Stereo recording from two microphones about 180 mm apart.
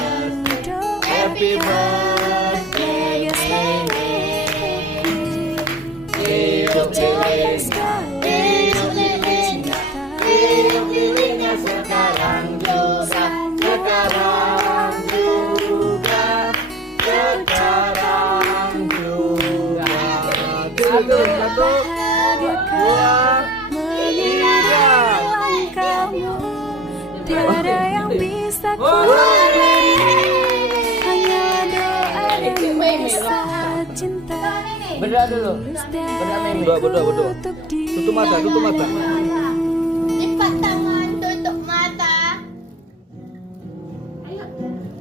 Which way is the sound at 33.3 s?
Centre (ahead or behind).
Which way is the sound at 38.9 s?
Centre (ahead or behind).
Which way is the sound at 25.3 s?
Centre (ahead or behind).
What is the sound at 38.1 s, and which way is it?
Speech, 30° right (ahead or behind).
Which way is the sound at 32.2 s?
20° right (ahead or behind).